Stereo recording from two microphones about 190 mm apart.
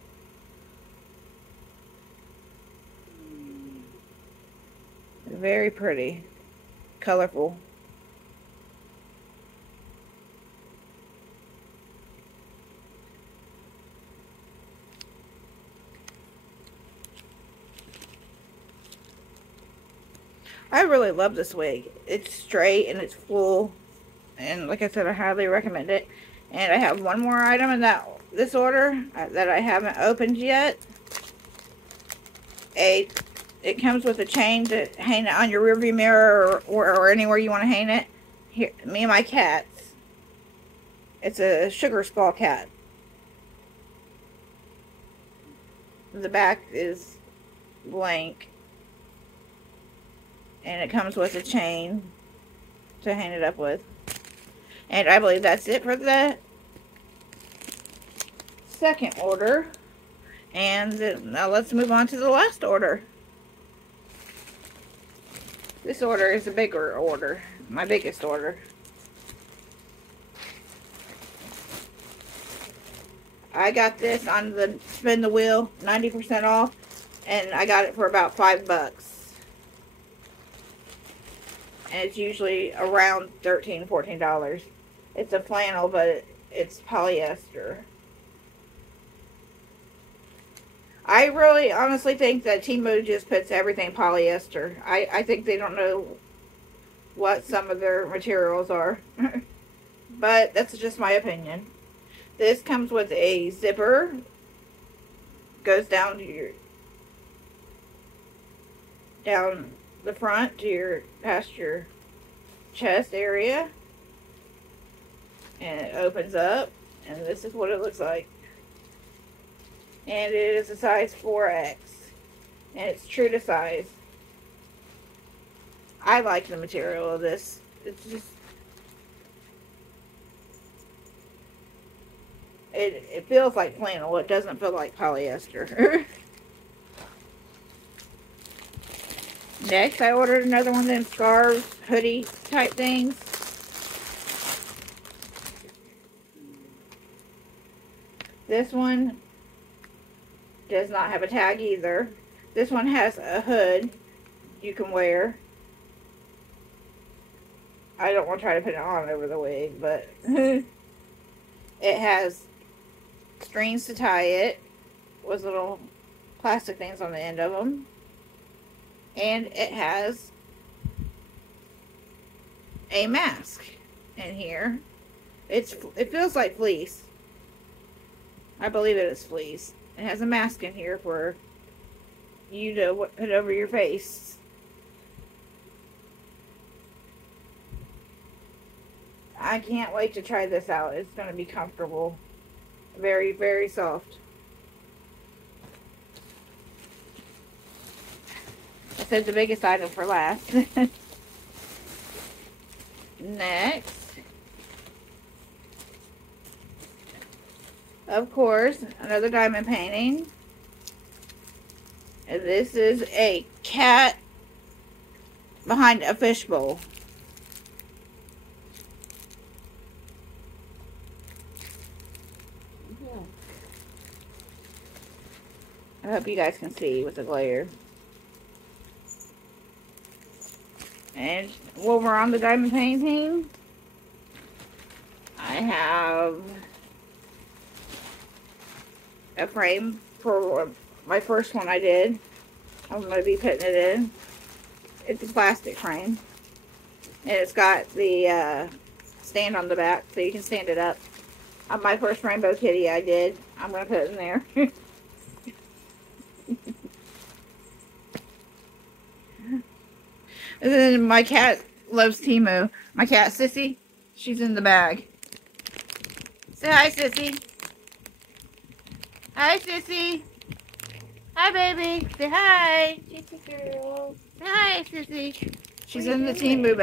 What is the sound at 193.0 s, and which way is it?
Speech, 5° left (ahead or behind).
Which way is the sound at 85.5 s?
Centre (ahead or behind).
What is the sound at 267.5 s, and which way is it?
Crumpling, 55° right (ahead or behind).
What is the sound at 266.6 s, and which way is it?
Speech, centre (ahead or behind).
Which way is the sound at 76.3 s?
20° left (ahead or behind).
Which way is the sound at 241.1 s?
10° right (ahead or behind).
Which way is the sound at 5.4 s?
5° right (ahead or behind).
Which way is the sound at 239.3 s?
Centre (ahead or behind).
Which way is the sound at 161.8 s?
Centre (ahead or behind).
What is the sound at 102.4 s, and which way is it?
A woman's voice, centre (ahead or behind).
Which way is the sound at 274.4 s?
10° right (ahead or behind).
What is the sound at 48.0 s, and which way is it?
Speech, centre (ahead or behind).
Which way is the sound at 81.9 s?
Centre (ahead or behind).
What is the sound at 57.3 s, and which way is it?
Crumpling, 45° right (ahead or behind).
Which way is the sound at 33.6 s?
Centre (ahead or behind).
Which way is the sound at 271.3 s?
5° right (ahead or behind).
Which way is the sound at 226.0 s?
5° right (ahead or behind).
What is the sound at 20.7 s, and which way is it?
A woman's voice, centre (ahead or behind).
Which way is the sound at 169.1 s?
Centre (ahead or behind).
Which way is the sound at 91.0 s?
Centre (ahead or behind).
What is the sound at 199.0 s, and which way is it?
Speech, centre (ahead or behind).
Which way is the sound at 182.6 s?
5° left (ahead or behind).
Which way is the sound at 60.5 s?
Centre (ahead or behind).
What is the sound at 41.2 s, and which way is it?
Speech, 15° right (ahead or behind).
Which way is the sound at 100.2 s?
Centre (ahead or behind).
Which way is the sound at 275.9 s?
Centre (ahead or behind).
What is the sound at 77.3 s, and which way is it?
Speech, 5° right (ahead or behind).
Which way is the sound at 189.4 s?
10° left (ahead or behind).